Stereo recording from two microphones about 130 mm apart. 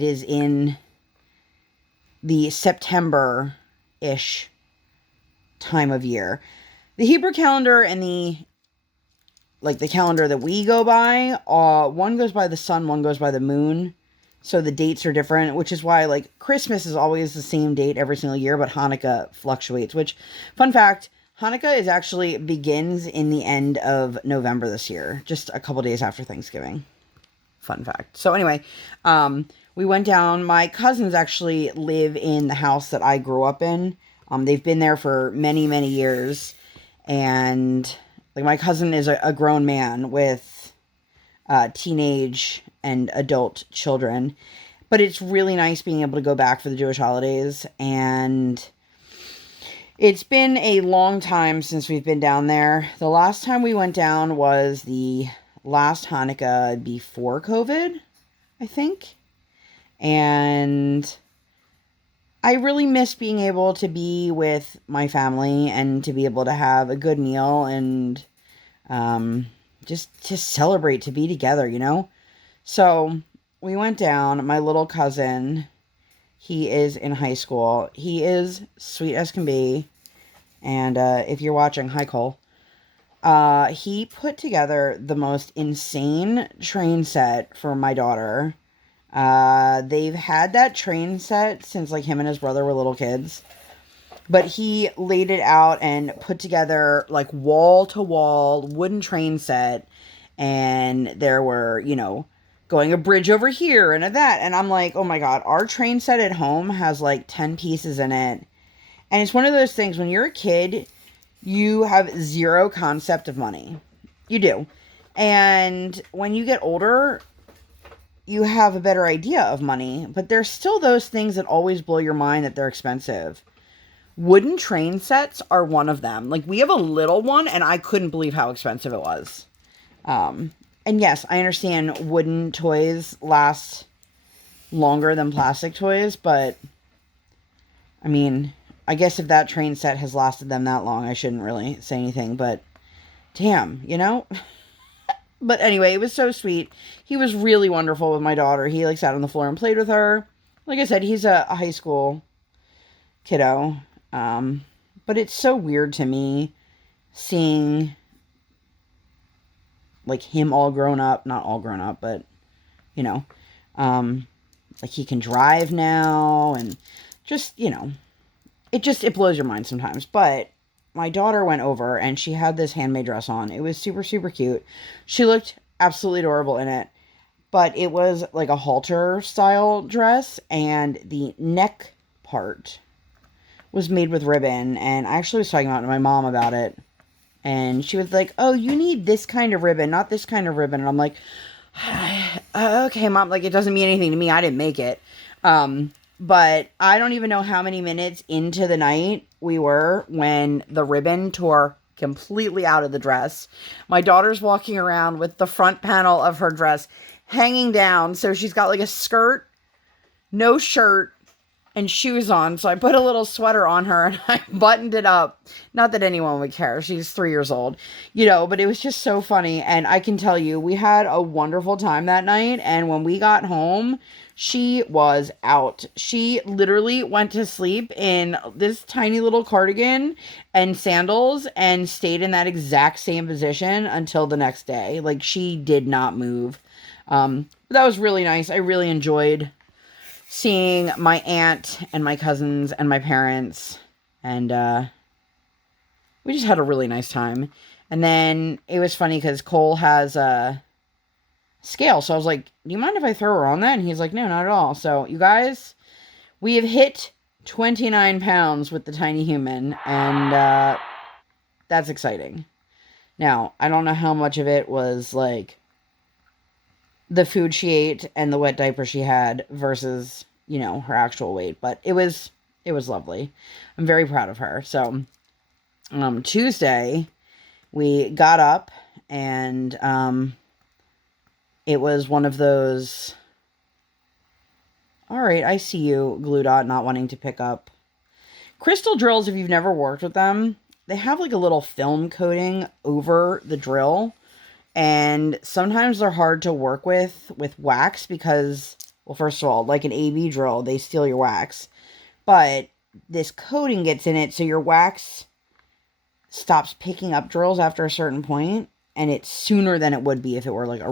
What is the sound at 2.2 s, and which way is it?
Speech, 35° left (ahead or behind).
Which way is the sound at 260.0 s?
Centre (ahead or behind).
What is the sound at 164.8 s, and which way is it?
Speech, 40° left (ahead or behind).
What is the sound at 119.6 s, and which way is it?
Speech, 35° left (ahead or behind).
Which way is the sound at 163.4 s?
40° left (ahead or behind).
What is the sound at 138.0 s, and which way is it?
Speech, 35° left (ahead or behind).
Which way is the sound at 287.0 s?
40° left (ahead or behind).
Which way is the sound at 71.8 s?
35° left (ahead or behind).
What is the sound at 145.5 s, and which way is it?
Speech, 35° left (ahead or behind).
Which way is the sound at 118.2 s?
30° left (ahead or behind).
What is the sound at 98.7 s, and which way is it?
Speech, 40° left (ahead or behind).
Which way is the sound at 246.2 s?
40° left (ahead or behind).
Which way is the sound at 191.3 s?
40° left (ahead or behind).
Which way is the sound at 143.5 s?
35° left (ahead or behind).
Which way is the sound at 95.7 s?
30° left (ahead or behind).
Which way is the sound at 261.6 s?
35° left (ahead or behind).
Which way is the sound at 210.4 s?
35° left (ahead or behind).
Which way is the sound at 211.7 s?
50° left (ahead or behind).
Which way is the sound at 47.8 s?
35° left (ahead or behind).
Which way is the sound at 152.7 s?
40° left (ahead or behind).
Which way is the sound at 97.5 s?
25° left (ahead or behind).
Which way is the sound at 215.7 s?
30° left (ahead or behind).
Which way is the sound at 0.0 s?
35° left (ahead or behind).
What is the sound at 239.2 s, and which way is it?
Speech, 35° left (ahead or behind).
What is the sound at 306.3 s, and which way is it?
Speech, 35° left (ahead or behind).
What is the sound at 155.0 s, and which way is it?
Speech, 35° left (ahead or behind).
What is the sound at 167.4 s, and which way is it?
Speech, 35° left (ahead or behind).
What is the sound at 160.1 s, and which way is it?
Speech, 35° left (ahead or behind).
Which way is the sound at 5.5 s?
30° left (ahead or behind).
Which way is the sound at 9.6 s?
40° left (ahead or behind).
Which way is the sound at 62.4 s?
35° left (ahead or behind).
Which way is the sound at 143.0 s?
35° left (ahead or behind).